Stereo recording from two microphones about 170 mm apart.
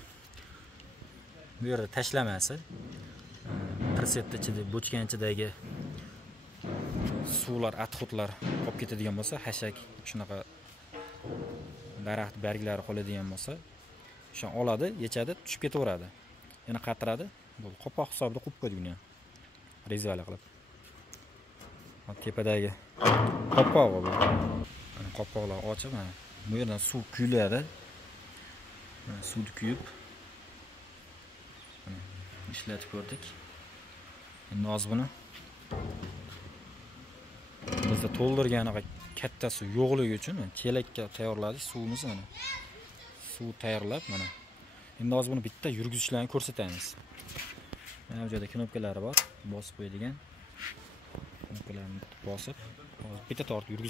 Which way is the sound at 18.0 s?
10° left (ahead or behind).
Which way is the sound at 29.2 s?
10° left (ahead or behind).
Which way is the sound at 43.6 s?
5° left (ahead or behind).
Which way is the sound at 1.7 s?
Centre (ahead or behind).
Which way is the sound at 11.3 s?
50° right (ahead or behind).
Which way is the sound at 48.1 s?
Centre (ahead or behind).